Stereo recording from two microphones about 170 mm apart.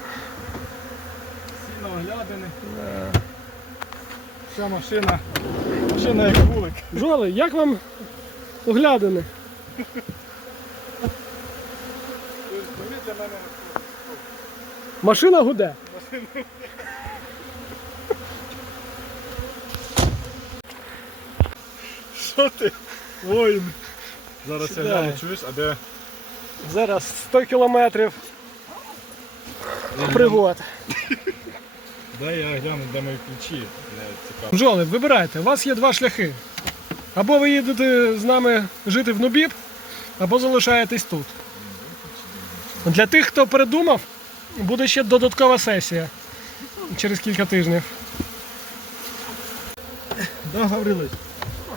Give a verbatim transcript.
Сіно, оглядини. Да. Вся машина, машина як вулик. Бджоли, як вам оглядини? Для мене машина гуде. Машина. Що ти? Воїн. Зараз я гляну, чуєш, а де? Зараз сто кілометрів пригод. Дай я гляну, де мої ключі. Бджоли, вибирайте, у вас є два шляхи. Або ви їдете з нами жити в Нубіб, або залишаєтесь тут. Для тих, хто передумав, буде ще додаткова сесія через кілька тижнів. Да, Гаврилович.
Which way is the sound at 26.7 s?
Centre (ahead or behind).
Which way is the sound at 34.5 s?
Centre (ahead or behind).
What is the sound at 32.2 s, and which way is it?
Insect, 60° left (ahead or behind).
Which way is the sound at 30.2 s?
20° right (ahead or behind).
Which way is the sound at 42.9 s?
5° left (ahead or behind).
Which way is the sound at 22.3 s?
15° left (ahead or behind).